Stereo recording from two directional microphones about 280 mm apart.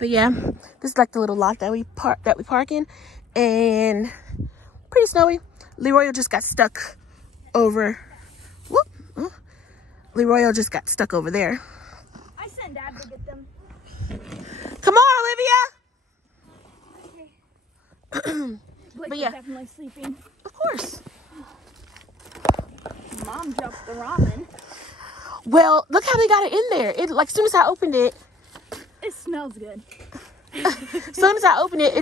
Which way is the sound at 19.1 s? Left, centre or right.
Centre.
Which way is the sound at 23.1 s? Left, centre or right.
Centre.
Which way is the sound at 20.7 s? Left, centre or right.
Centre.